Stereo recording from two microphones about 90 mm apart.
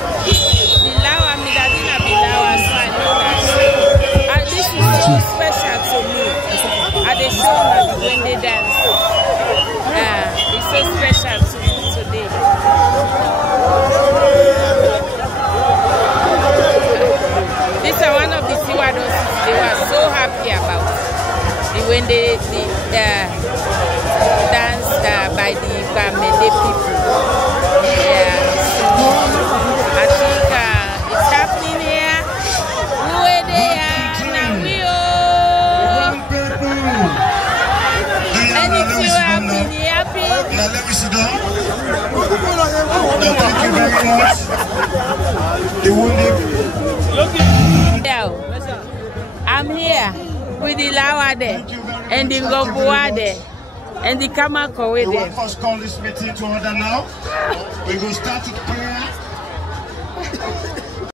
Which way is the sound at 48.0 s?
10° right (ahead or behind).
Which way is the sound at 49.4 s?
25° right (ahead or behind).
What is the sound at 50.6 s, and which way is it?
Speech, 20° right (ahead or behind).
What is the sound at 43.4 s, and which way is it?
Chatter, 15° right (ahead or behind).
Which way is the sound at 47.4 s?
35° right (ahead or behind).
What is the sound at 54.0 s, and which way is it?
A man's voice, 25° right (ahead or behind).